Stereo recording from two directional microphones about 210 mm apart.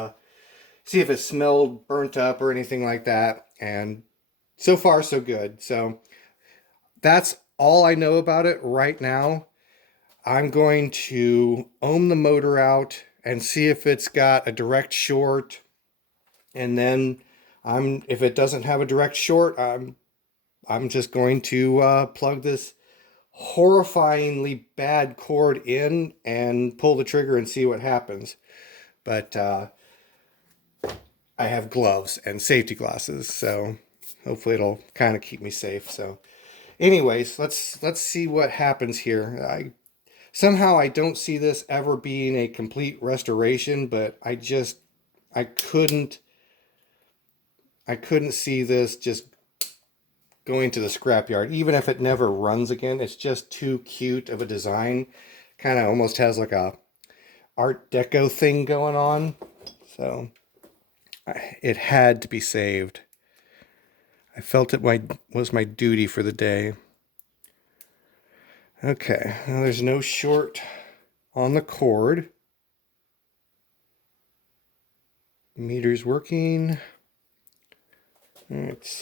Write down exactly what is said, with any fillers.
see if it smelled burnt up or anything like that. And so far, so good. So that's all I know about it right now. I'm going to ohm the motor out and see if it's got a direct short. And then I'm, if it doesn't have a direct short, I'm, I'm just going to uh, plug this horrifyingly bad cord in and pull the trigger and see what happens. But uh, I have gloves and safety glasses, so hopefully it'll kind of keep me safe. So anyways, let's let's see what happens here. I somehow I don't see this ever being a complete restoration, but I just I couldn't I couldn't see this just going to the scrapyard, even if it never runs again. It's just too cute of a design. Kind of almost has like a Art Deco thing going on. So it had to be saved. I felt it my, was my duty for the day. Okay, well, there's no short on the cord. Meter's working. Let's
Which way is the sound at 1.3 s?
30° left (ahead or behind).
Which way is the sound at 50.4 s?
45° left (ahead or behind).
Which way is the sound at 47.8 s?
45° left (ahead or behind).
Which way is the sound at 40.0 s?
45° left (ahead or behind).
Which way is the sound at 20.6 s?
40° left (ahead or behind).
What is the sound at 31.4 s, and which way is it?
Speech, 45° left (ahead or behind).